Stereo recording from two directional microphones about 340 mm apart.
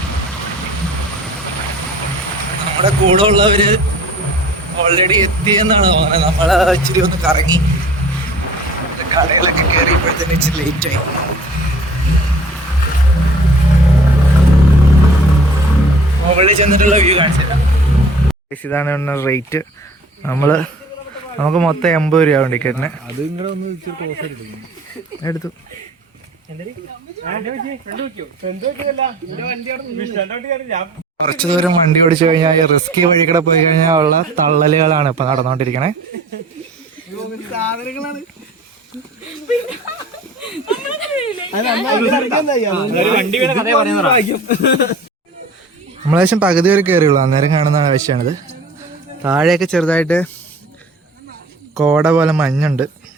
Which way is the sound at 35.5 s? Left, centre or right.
Centre.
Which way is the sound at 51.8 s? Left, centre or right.
Centre.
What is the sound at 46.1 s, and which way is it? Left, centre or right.
A man's voice, centre.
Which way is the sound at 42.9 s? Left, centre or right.
Centre.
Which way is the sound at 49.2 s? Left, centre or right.
Centre.